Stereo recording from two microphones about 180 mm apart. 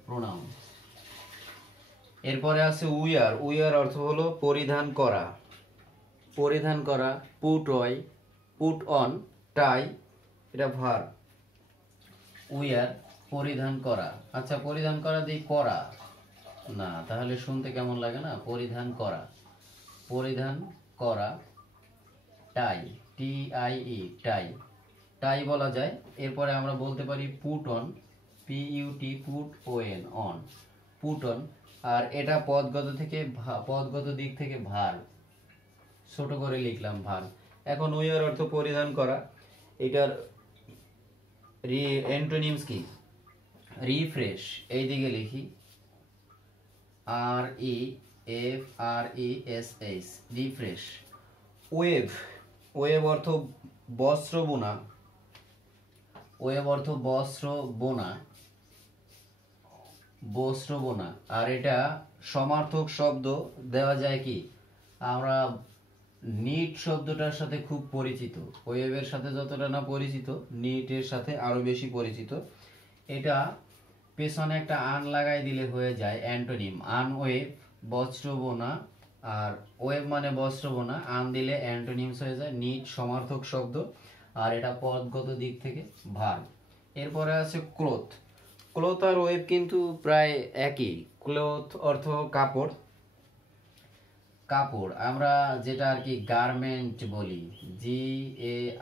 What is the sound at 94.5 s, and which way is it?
Speech, 5° left (ahead or behind).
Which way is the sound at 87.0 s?
Centre (ahead or behind).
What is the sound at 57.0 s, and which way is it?
Speech, 5° left (ahead or behind).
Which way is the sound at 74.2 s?
Centre (ahead or behind).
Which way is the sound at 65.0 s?
10° left (ahead or behind).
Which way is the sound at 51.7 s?
15° right (ahead or behind).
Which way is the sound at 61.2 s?
Centre (ahead or behind).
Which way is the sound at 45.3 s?
5° right (ahead or behind).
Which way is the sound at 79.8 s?
Centre (ahead or behind).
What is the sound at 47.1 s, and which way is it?
Speech, 5° right (ahead or behind).